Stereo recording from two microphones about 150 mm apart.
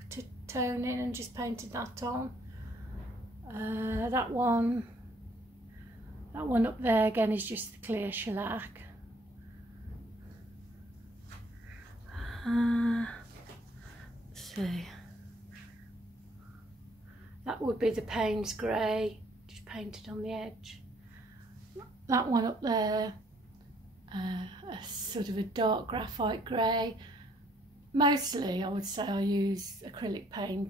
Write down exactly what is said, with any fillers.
to tone in and just painted that on. Uh, that one, that one up there again is just the clear shellac. Uh, let's see. That would be the Payne's grey, just painted on the edge. That one up there, uh, a sort of a dark graphite grey. Mostly I would say I use acrylic paint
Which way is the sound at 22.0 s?
25° right (ahead or behind).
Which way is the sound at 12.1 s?
Centre (ahead or behind).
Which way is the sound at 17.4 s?
5° right (ahead or behind).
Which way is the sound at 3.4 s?
15° right (ahead or behind).